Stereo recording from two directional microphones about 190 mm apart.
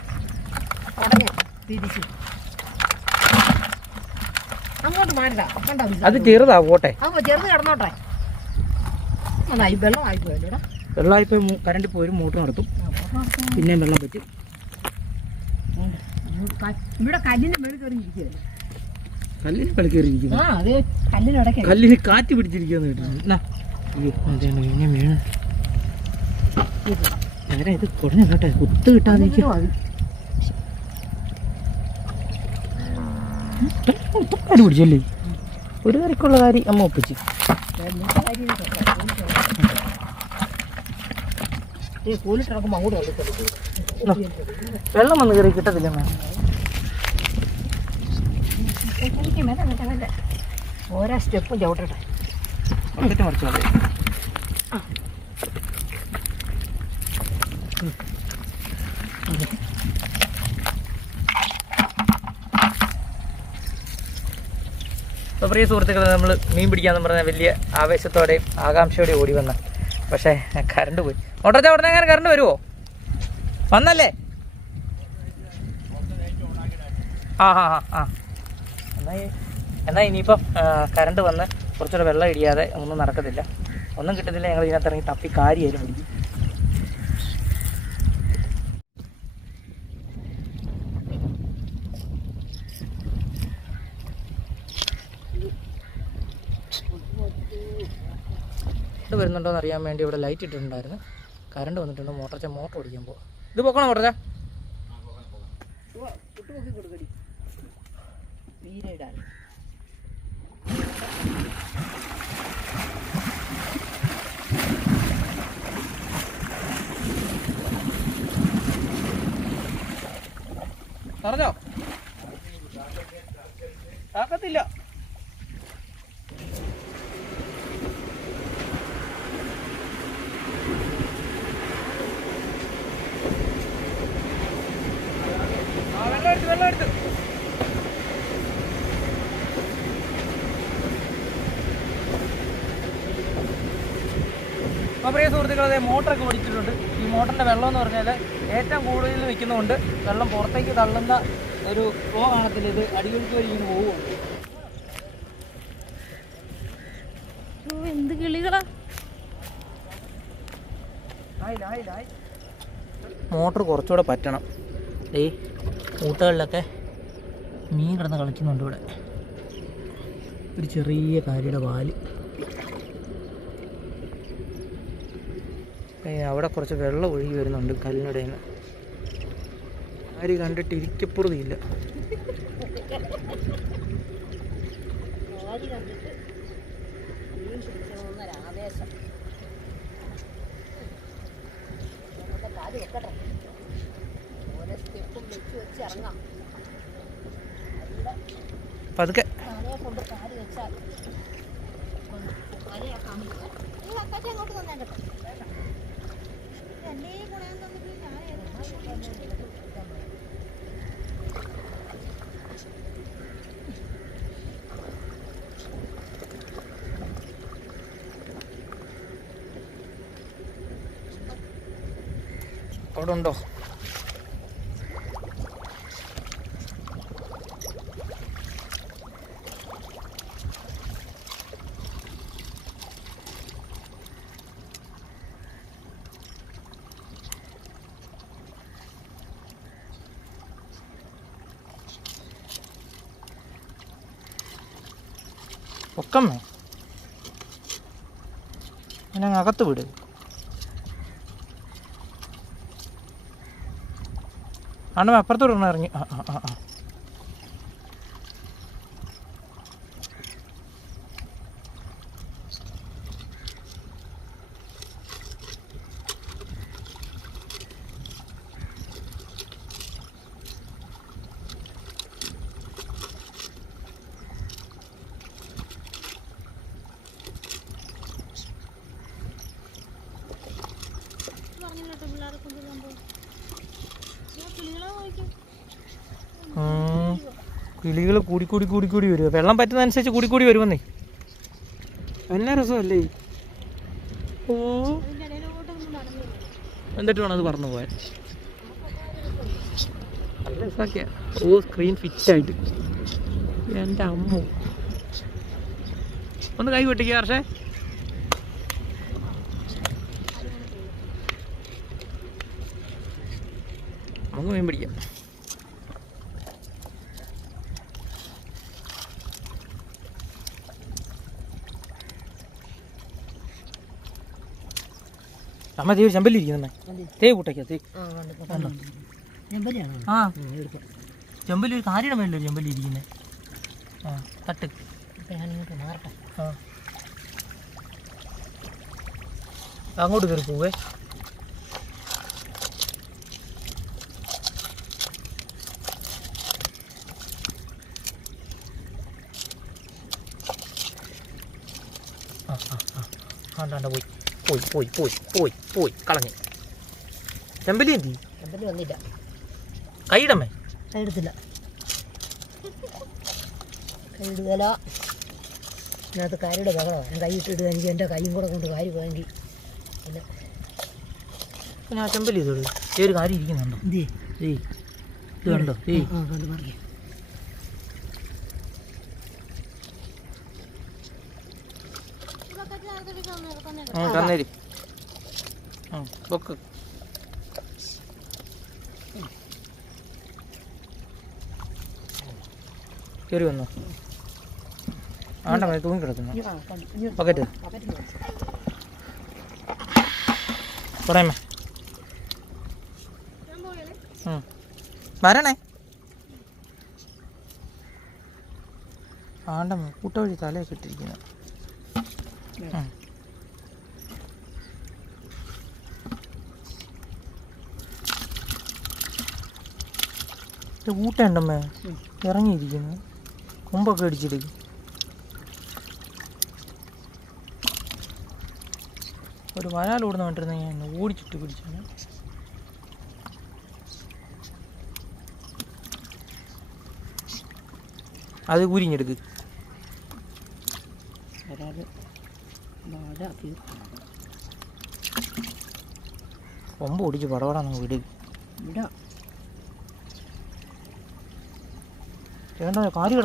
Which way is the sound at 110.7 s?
5° right (ahead or behind).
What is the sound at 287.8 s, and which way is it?
Speech, 10° left (ahead or behind).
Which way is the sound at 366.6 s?
40° left (ahead or behind).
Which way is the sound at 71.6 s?
5° left (ahead or behind).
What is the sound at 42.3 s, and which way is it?
Speech, 20° left (ahead or behind).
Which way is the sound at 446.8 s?
5° left (ahead or behind).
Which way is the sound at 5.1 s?
60° left (ahead or behind).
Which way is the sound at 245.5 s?
Centre (ahead or behind).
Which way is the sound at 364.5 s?
40° left (ahead or behind).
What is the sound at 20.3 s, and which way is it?
Speech, 30° right (ahead or behind).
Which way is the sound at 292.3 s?
10° left (ahead or behind).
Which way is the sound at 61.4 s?
35° right (ahead or behind).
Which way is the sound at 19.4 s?
55° right (ahead or behind).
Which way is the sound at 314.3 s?
5° left (ahead or behind).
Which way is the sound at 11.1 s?
35° right (ahead or behind).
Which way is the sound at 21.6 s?
55° right (ahead or behind).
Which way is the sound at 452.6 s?
10° right (ahead or behind).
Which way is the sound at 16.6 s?
65° right (ahead or behind).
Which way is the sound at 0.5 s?
10° left (ahead or behind).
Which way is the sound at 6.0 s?
15° left (ahead or behind).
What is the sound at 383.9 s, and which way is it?
Speech, 10° left (ahead or behind).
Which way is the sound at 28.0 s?
40° right (ahead or behind).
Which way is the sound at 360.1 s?
5° left (ahead or behind).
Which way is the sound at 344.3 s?
5° left (ahead or behind).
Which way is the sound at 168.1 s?
5° left (ahead or behind).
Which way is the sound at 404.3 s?
5° right (ahead or behind).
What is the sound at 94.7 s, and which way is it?
Rowboat, 35° right (ahead or behind).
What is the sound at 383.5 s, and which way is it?
Speech, 20° right (ahead or behind).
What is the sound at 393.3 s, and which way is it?
Speech, 5° left (ahead or behind).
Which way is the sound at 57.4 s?
15° left (ahead or behind).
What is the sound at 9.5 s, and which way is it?
Speech, 50° left (ahead or behind).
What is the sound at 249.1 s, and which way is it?
Speech, 5° left (ahead or behind).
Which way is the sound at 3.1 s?
15° left (ahead or behind).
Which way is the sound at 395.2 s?
10° left (ahead or behind).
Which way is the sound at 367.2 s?
55° left (ahead or behind).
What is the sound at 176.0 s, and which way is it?
A man's voice, 5° left (ahead or behind).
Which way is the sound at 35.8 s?
10° left (ahead or behind).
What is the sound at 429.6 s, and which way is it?
Speech, 25° left (ahead or behind).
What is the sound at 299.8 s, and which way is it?
Vehicle, 30° left (ahead or behind).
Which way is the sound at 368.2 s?
40° left (ahead or behind).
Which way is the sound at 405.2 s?
15° left (ahead or behind).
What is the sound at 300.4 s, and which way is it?
A man's voice, centre (ahead or behind).